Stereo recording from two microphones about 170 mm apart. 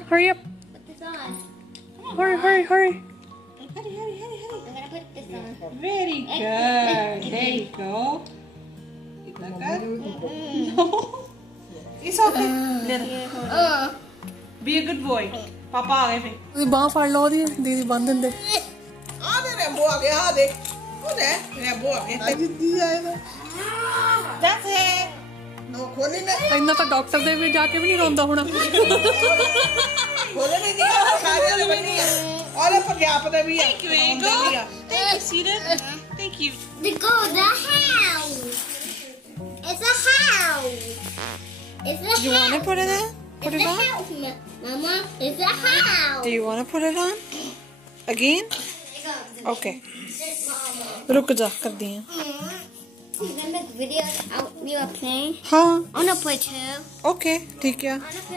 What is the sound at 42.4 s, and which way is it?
Speech, centre (ahead or behind).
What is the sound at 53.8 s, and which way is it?
A woman's voice, 50° right (ahead or behind).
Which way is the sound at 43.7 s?
30° left (ahead or behind).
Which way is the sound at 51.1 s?
Centre (ahead or behind).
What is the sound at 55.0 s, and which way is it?
Speech, 25° right (ahead or behind).